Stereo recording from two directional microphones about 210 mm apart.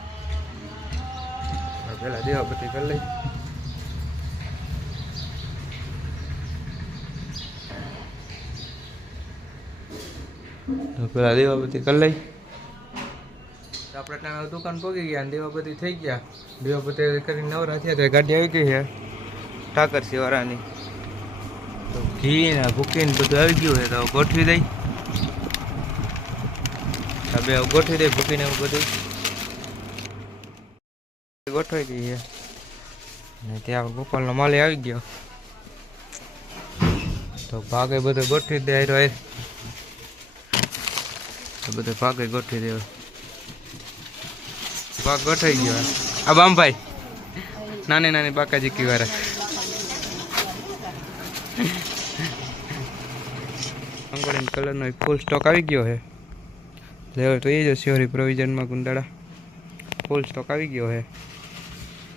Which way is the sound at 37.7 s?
10° right (ahead or behind).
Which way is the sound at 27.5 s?
10° left (ahead or behind).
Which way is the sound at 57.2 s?
Centre (ahead or behind).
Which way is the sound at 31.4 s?
5° left (ahead or behind).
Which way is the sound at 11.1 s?
5° right (ahead or behind).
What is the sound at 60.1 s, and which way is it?
Speech, 5° right (ahead or behind).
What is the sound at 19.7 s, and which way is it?
Speech, centre (ahead or behind).